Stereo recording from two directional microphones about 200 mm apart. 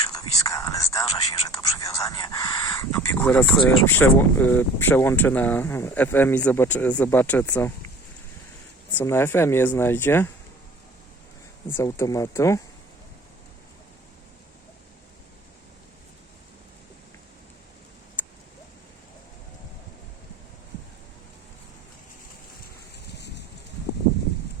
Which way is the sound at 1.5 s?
15° left (ahead or behind).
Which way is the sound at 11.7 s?
15° left (ahead or behind).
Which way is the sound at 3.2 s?
5° left (ahead or behind).